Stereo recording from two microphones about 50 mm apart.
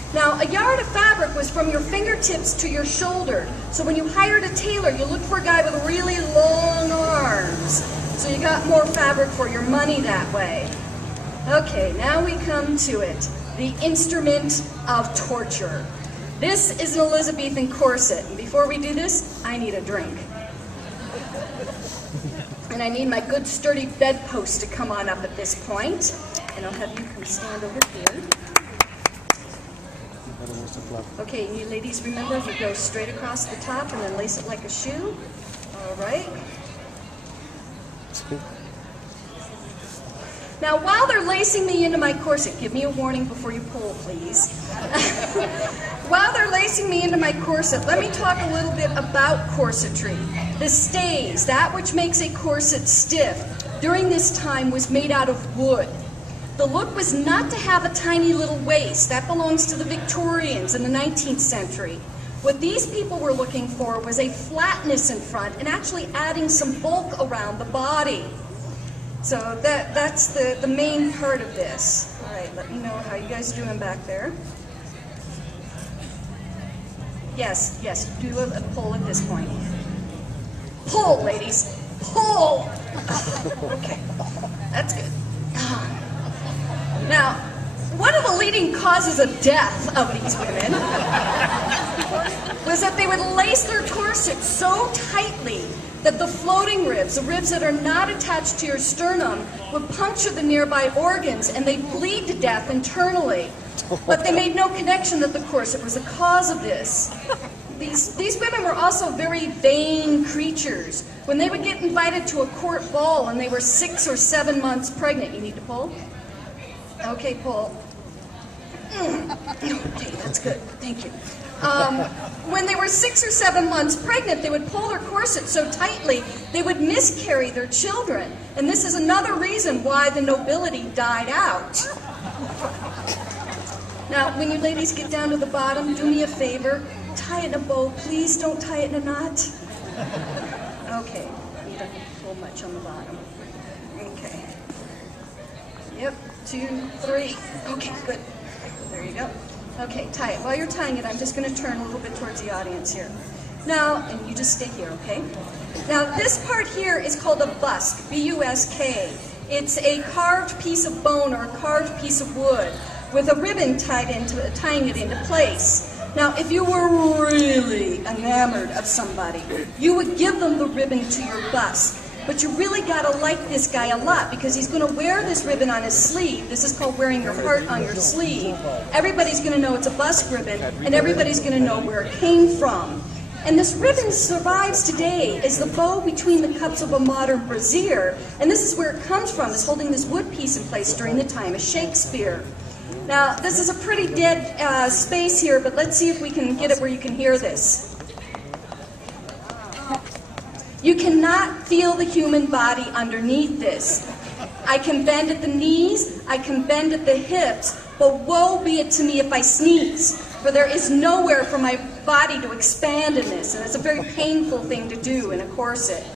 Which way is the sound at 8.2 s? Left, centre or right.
Centre.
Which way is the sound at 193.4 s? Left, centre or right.
Centre.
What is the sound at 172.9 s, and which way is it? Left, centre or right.
A woman's voice, centre.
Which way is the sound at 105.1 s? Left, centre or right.
Left.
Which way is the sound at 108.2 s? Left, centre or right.
Centre.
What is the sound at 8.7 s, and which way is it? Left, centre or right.
A woman's voice, left.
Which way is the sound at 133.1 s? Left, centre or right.
Left.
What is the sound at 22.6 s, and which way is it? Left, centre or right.
A woman's voice, centre.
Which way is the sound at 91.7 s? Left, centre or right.
Centre.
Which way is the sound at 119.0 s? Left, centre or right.
Centre.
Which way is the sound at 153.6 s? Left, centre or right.
Centre.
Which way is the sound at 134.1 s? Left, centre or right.
Centre.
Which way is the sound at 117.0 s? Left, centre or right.
Centre.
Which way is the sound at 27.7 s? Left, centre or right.
Left.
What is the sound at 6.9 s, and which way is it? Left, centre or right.
Speech, left.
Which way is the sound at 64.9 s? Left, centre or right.
Centre.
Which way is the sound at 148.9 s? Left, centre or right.
Centre.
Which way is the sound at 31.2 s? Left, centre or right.
Centre.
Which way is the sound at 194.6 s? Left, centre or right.
Centre.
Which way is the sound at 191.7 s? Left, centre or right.
Centre.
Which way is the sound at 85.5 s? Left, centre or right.
Centre.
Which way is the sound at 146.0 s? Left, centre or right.
Centre.